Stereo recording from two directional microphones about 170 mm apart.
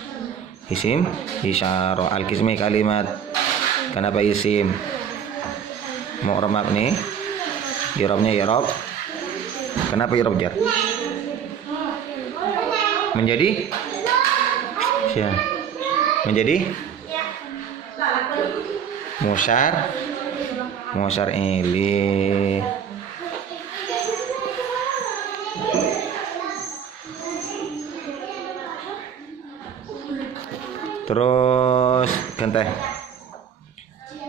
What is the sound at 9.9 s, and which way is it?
A man's voice, 25° left (ahead or behind).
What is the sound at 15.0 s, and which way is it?
A child's voice, 40° left (ahead or behind).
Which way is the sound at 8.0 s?
35° left (ahead or behind).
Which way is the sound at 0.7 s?
40° left (ahead or behind).